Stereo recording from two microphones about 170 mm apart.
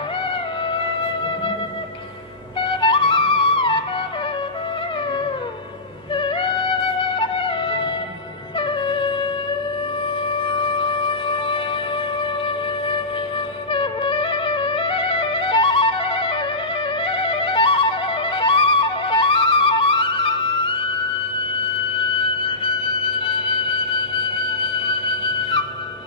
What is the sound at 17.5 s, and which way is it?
Music, 30° left (ahead or behind).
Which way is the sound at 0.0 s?
30° left (ahead or behind).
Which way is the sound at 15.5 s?
30° left (ahead or behind).